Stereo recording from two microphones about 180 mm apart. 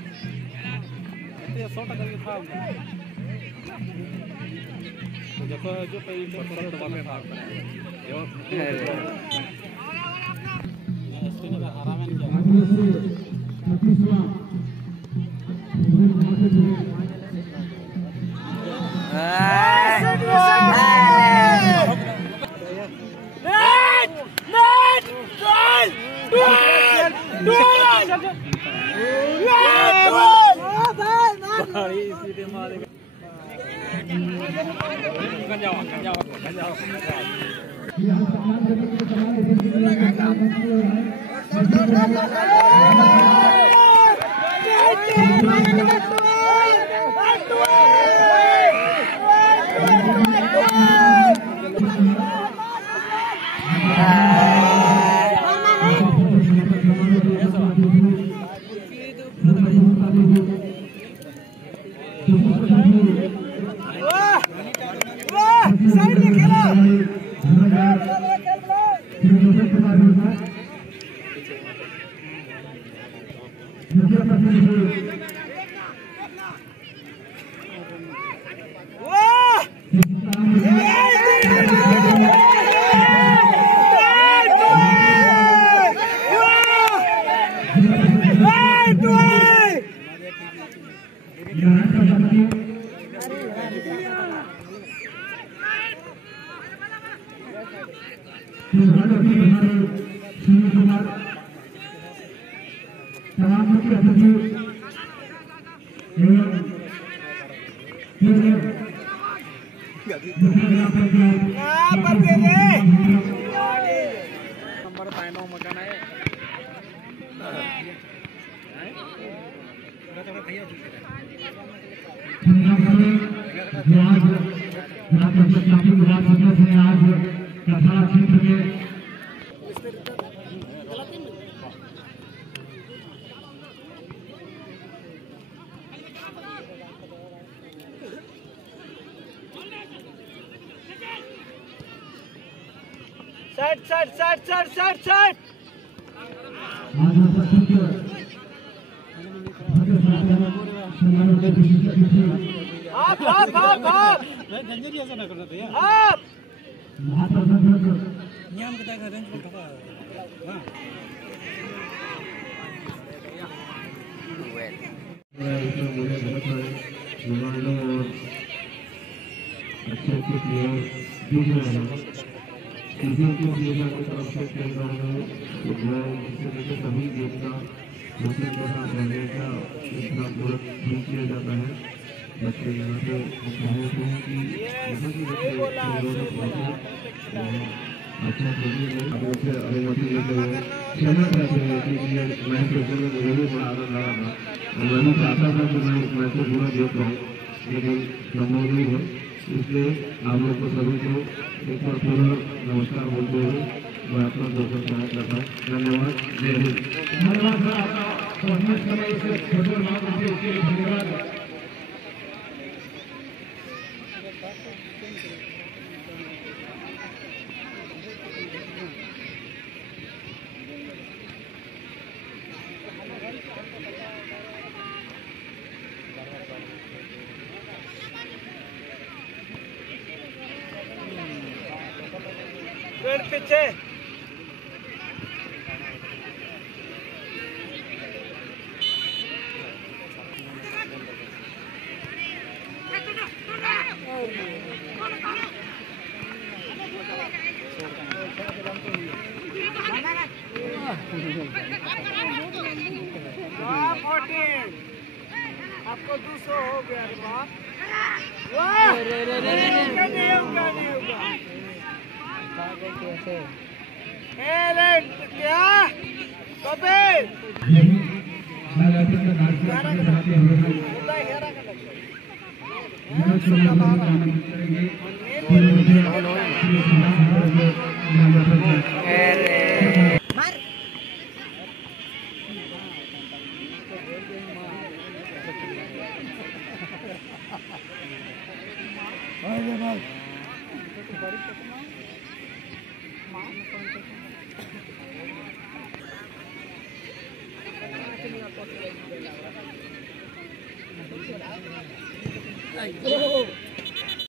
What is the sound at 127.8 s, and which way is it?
A man's voice, 35° left (ahead or behind).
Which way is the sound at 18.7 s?
Centre (ahead or behind).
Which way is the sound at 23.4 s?
20° left (ahead or behind).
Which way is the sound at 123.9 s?
Centre (ahead or behind).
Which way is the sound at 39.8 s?
40° right (ahead or behind).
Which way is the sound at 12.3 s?
70° left (ahead or behind).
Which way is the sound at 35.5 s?
85° left.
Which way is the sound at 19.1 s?
15° left (ahead or behind).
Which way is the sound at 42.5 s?
60° left (ahead or behind).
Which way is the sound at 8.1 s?
50° left (ahead or behind).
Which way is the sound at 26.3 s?
35° left (ahead or behind).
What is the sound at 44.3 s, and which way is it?
Run, 70° left (ahead or behind).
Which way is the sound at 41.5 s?
55° left (ahead or behind).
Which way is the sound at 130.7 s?
35° left (ahead or behind).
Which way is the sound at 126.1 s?
25° left (ahead or behind).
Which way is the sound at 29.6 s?
30° left (ahead or behind).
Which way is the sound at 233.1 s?
40° left (ahead or behind).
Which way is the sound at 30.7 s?
10° right (ahead or behind).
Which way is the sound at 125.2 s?
Centre (ahead or behind).